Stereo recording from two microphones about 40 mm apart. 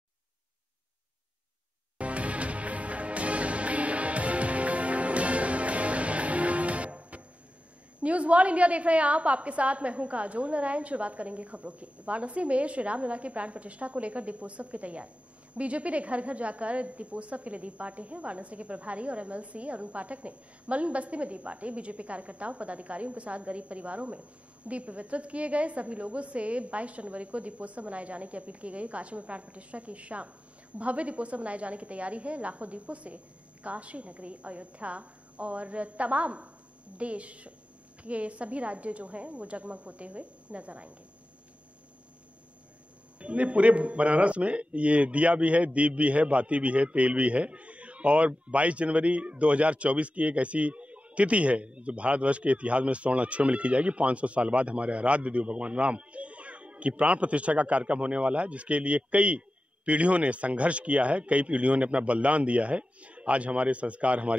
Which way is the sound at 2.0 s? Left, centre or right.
Right.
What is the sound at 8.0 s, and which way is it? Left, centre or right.
A woman's voice, right.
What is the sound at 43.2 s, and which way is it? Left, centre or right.
Speech, right.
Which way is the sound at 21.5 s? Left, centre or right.
Right.